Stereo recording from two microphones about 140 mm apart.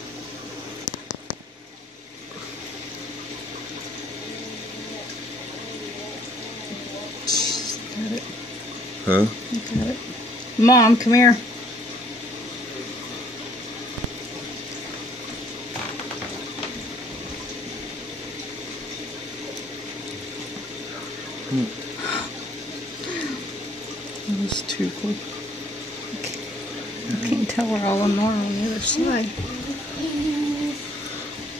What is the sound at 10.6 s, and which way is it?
Speech, 25° left (ahead or behind).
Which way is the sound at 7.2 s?
30° left (ahead or behind).